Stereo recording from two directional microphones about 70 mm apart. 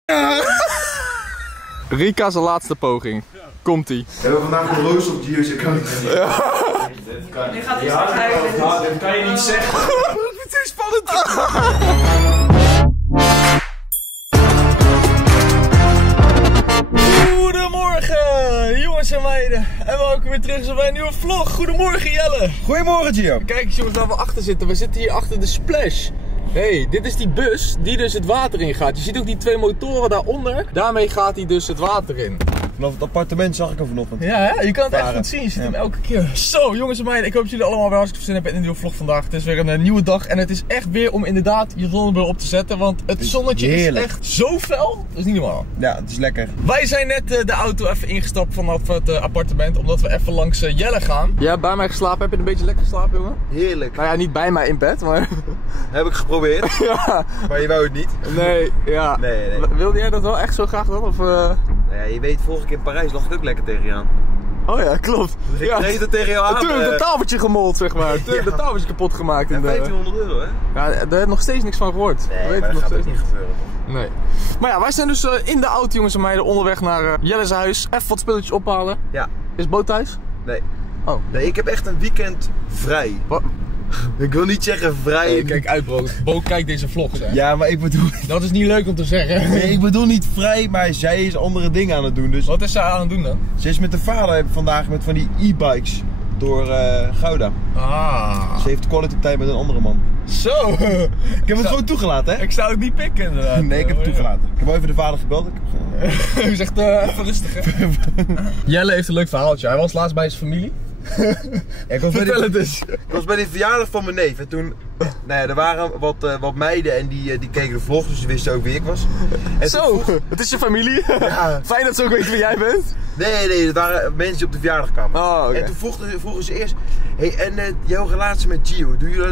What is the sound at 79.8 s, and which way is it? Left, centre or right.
Speech, left.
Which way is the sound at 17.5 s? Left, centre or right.
Centre.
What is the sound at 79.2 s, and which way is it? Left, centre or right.
Speech, centre.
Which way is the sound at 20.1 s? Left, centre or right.
Centre.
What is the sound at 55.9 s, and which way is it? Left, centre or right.
Speech, centre.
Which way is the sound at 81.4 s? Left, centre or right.
Centre.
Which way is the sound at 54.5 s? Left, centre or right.
Left.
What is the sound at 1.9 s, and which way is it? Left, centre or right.
Speech, centre.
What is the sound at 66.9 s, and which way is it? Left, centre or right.
Speech, left.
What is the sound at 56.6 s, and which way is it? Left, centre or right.
Speech, centre.